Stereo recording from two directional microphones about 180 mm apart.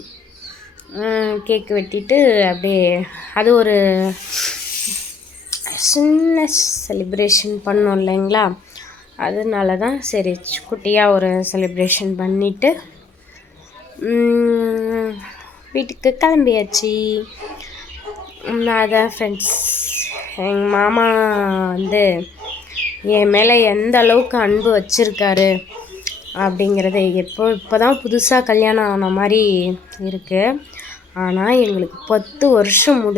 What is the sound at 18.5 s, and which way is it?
Speech, 5° left (ahead or behind).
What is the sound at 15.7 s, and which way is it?
A woman's voice, 20° left (ahead or behind).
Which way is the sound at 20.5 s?
5° left (ahead or behind).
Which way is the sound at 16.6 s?
20° left (ahead or behind).